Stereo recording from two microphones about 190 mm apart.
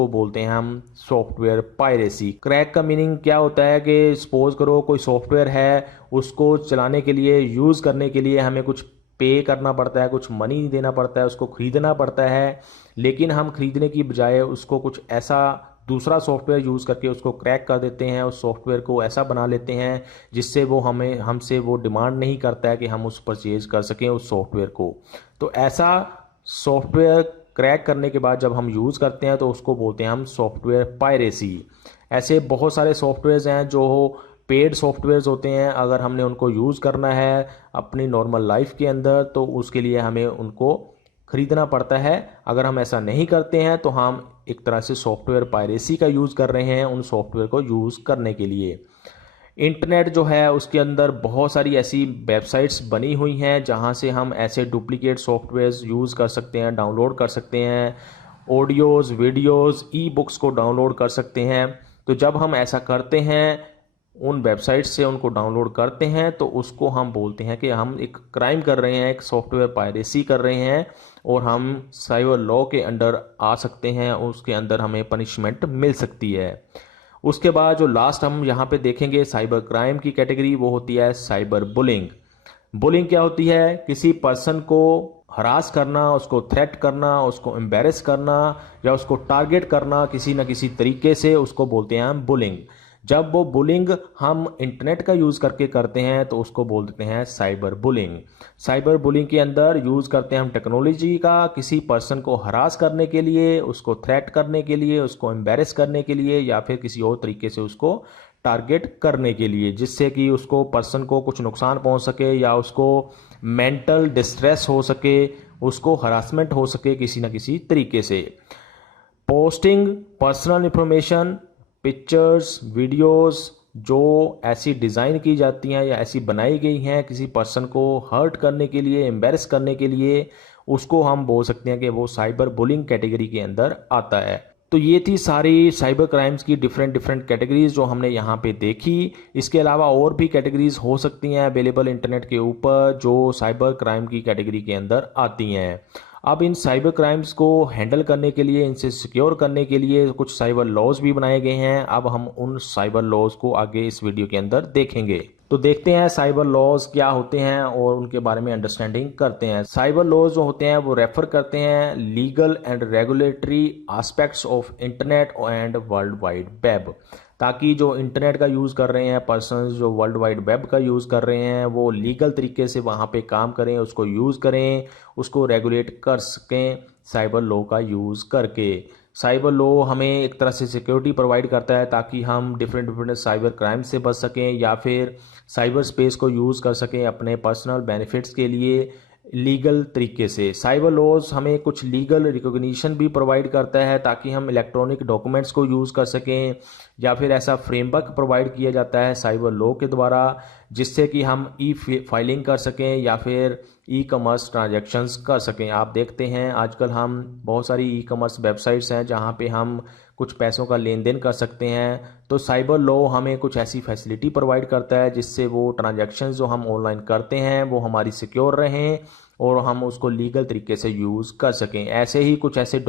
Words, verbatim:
वो बोलते हैं हम सॉफ्टवेयर पायरेसी। क्रैक का मीनिंग क्या होता है कि सपोज करो कोई सॉफ्टवेयर है, उसको चलाने के लिए, यूज़ करने के लिए हमें कुछ पे करना पड़ता है, कुछ मनी देना पड़ता है, उसको ख़रीदना पड़ता है, लेकिन हम ख़रीदने की बजाय उसको कुछ ऐसा दूसरा सॉफ्टवेयर यूज़ करके उसको क्रैक कर देते हैं, उस सॉफ्टवेयर को ऐसा बना लेते हैं जिससे वो हमें हमसे वो डिमांड नहीं करता है कि हम उस परचेज कर सकें उस सॉफ्टवेयर को। तो ऐसा सॉफ्टवेयर क्रैक करने के बाद जब हम यूज़ करते हैं तो उसको बोलते हैं हम सॉफ्टवेयर पायरेसी। ऐसे बहुत सारे सॉफ्टवेयर्स हैं जो पेड सॉफ्टवेयर्स होते हैं, अगर हमने उनको यूज़ करना है अपनी नॉर्मल लाइफ के अंदर तो उसके लिए हमें उनको ख़रीदना पड़ता है। अगर हम ऐसा नहीं करते हैं तो हम एक तरह से सॉफ्टवेयर पायरेसी का यूज़ कर रहे हैं उन सॉफ्टवेयर को यूज़ करने के लिए। इंटरनेट जो है उसके अंदर बहुत सारी ऐसी वेबसाइट्स बनी हुई हैं जहां से हम ऐसे डुप्लीकेट सॉफ्टवेयर्स यूज़ कर सकते हैं, डाउनलोड कर सकते हैं, ऑडियोज़, वीडियोज़, ई बुक्स को डाउनलोड कर सकते हैं। तो जब हम ऐसा करते हैं, उन वेबसाइट से उनको डाउनलोड करते हैं, तो उसको हम बोलते हैं कि हम एक क्राइम कर रहे हैं, एक सॉफ्टवेयर पायरेसी कर रहे हैं और हम साइबर लॉ के अंडर आ सकते हैं, उसके अंदर हमें पनिशमेंट मिल सकती है। उसके बाद जो लास्ट हम यहाँ पे देखेंगे साइबर क्राइम की कैटेगरी, वो होती है साइबर बुलिंग। बुलिंग क्या होती है? किसी पर्सन को हरास करना, उसको थ्रेट करना, उसको एम्बैरेस करना या उसको टारगेट करना किसी न किसी तरीके से, उसको बोलते हैं हम बुलिंग। जब वो बुलिंग हम इंटरनेट का यूज़ करके करते हैं तो उसको बोल देते हैं साइबर बुलिंग। साइबर बुलिंग के अंदर यूज़ करते हैं हम टेक्नोलॉजी का किसी पर्सन को हरास करने के लिए, उसको थ्रेट करने के लिए, उसको एम्बैरेस करने के लिए या फिर किसी और तरीके से उसको टारगेट करने के लिए, जिससे कि उसको पर्सन को कुछ नुकसान पहुंच सके या उसको मेंटल डिस्ट्रेस हो सके, उसको हरासमेंट हो सके किसी न किसी तरीके से। Posting personal information, pictures, videos जो ऐसी डिज़ाइन की जाती हैं या ऐसी बनाई गई हैं किसी पर्सन को हर्ट करने के लिए, एम्बैरेस करने के लिए, उसको हम बोल सकते हैं कि वो साइबर बुलिंग कैटेगरी के अंदर आता है। तो ये थी सारी साइबर क्राइम्स की डिफरेंट डिफरेंट कैटेगरीज जो हमने यहाँ पे देखी। इसके अलावा और भी कैटेगरीज हो सकती हैं अवेलेबल इंटरनेट के ऊपर जो साइबर क्राइम की कैटेगरी के अंदर आती हैं। अब इन साइबर क्राइम्स को हैंडल करने के लिए, इनसे सिक्योर करने के लिए कुछ साइबर लॉज भी बनाए गए हैं। अब हम उन साइबर लॉज को आगे इस वीडियो के अंदर देखेंगे। तो देखते हैं साइबर लॉज क्या होते हैं और उनके बारे में अंडरस्टैंडिंग करते हैं। साइबर लॉज जो होते हैं वो रेफर करते हैं legal and regulatory aspects of internet and world wide web, ताकि जो इंटरनेट का यूज़ कर रहे हैं पर्सन्स, जो वर्ल्ड वाइड वेब का यूज़ कर रहे हैं, वो लीगल तरीके से वहाँ पे काम करें, उसको यूज़ करें, उसको रेगुलेट कर सकें साइबर लॉ का यूज़ करके। साइबर लॉ हमें एक तरह से सिक्योरिटी प्रोवाइड करता है ताकि हम डिफरेंट डिफरेंट साइबर क्राइम से बच सकें या फिर साइबर स्पेस को यूज़ कर सकें अपने पर्सनल बेनिफिट्स के लिए लीगल तरीके से। साइबर लॉज हमें कुछ लीगल रिकॉग्निशन भी प्रोवाइड करता है ताकि हम इलेक्ट्रॉनिक डॉक्यूमेंट्स को यूज़ कर सकें, या फिर ऐसा फ्रेमवर्क प्रोवाइड किया जाता है साइबर लॉ के द्वारा जिससे कि हम ई फाइलिंग कर सकें या फिर ई कॉमर्स ट्रांजैक्शंस कर सकें। आप देखते हैं आजकल हम बहुत सारी ई कॉमर्स वेबसाइट्स हैं जहां पे हम कुछ पैसों का लेन देन कर सकते हैं, तो साइबर लॉ हमें कुछ ऐसी फैसिलिटी प्रोवाइड करता है जिससे वो ट्रांजैक्शंस जो हम ऑनलाइन करते हैं वो हमारी सिक्योर रहें और हम उसको लीगल तरीके से यूज़ कर सकें। ऐसे ही कुछ ऐसे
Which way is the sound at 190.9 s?
30° left (ahead or behind).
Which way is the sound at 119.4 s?
50° left (ahead or behind).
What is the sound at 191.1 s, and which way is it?
Speech, 45° left (ahead or behind).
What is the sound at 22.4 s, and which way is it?
Speech, 50° left (ahead or behind).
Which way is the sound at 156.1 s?
40° left (ahead or behind).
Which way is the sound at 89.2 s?
50° left (ahead or behind).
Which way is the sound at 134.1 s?
50° left (ahead or behind).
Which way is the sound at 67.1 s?
50° left (ahead or behind).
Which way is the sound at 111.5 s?
45° left (ahead or behind).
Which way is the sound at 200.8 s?
50° left (ahead or behind).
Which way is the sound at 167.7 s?
45° left (ahead or behind).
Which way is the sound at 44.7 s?
45° left (ahead or behind).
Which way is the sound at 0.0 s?
50° left (ahead or behind).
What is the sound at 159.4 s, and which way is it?
Speech, 45° left (ahead or behind).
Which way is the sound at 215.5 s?
35° left (ahead or behind).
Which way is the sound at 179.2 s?
45° left (ahead or behind).